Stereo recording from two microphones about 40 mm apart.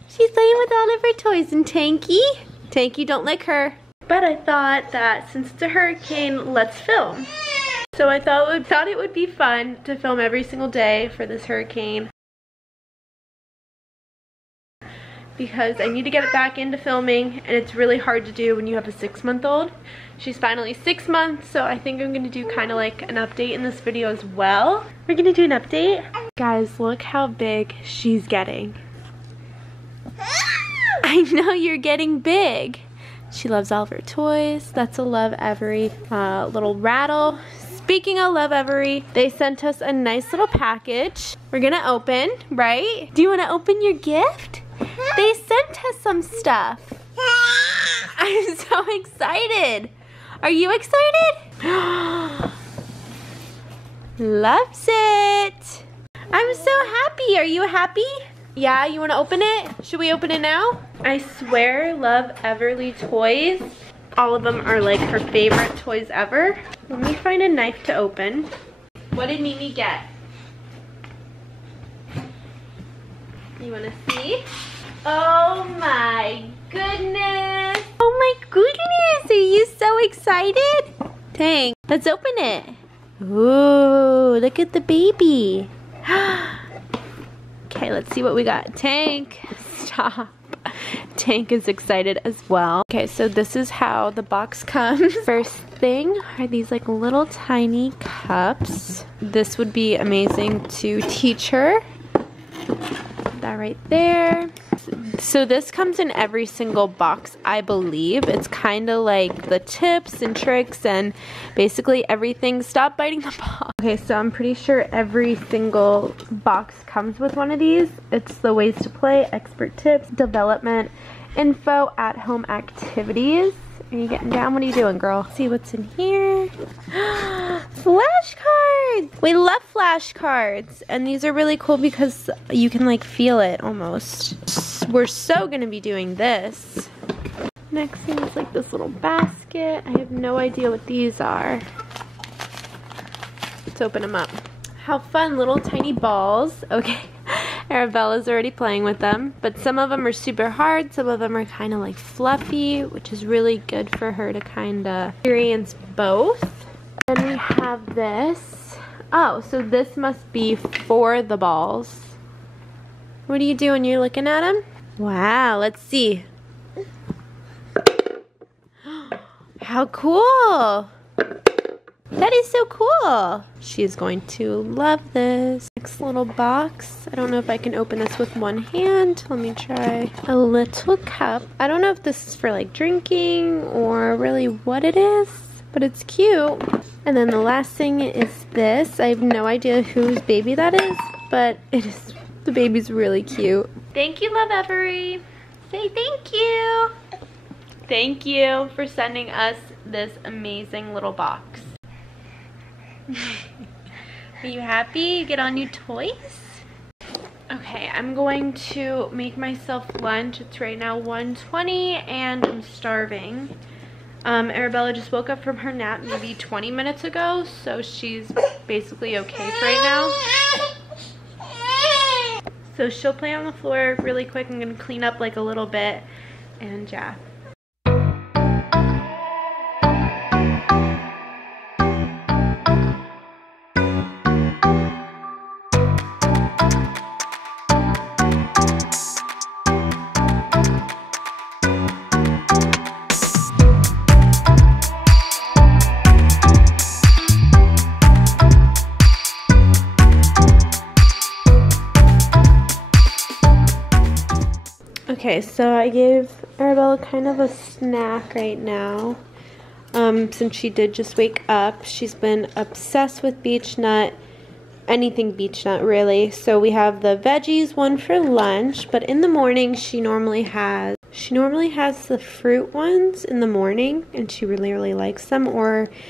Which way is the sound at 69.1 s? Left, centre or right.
Centre.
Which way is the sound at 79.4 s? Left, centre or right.
Centre.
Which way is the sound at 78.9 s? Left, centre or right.
Right.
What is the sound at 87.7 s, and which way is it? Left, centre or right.
A woman's voice, centre.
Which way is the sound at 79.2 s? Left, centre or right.
Centre.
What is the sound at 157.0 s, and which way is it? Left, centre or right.
Speech, centre.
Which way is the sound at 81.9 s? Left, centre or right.
Centre.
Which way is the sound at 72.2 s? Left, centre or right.
Centre.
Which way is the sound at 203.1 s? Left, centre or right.
Centre.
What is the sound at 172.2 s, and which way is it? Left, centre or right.
Speech, centre.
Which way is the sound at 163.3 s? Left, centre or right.
Centre.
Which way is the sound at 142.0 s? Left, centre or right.
Centre.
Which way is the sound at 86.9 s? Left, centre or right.
Centre.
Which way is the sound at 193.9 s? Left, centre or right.
Centre.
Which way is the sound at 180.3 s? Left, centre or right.
Left.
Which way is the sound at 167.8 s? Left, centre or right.
Centre.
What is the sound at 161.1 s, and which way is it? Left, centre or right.
Speech, centre.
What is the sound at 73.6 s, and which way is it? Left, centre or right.
A child's voice, centre.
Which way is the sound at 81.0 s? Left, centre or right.
Centre.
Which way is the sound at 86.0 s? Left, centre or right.
Centre.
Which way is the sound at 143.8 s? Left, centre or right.
Centre.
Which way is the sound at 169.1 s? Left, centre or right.
Centre.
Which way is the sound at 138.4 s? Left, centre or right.
Right.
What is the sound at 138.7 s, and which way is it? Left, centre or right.
A woman's voice, right.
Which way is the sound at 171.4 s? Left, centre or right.
Centre.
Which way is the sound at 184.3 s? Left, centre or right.
Centre.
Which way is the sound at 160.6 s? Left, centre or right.
Centre.